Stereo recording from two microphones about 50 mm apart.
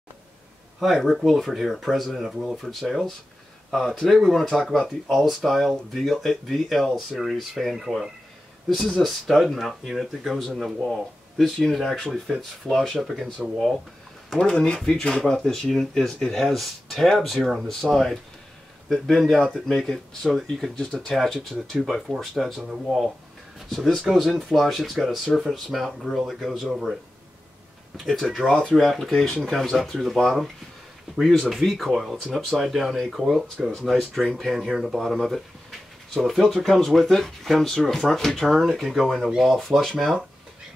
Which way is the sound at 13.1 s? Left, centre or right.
Centre.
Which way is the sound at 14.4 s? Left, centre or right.
Centre.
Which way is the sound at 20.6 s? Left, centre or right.
Centre.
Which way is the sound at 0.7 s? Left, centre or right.
Centre.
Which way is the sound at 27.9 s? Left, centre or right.
Centre.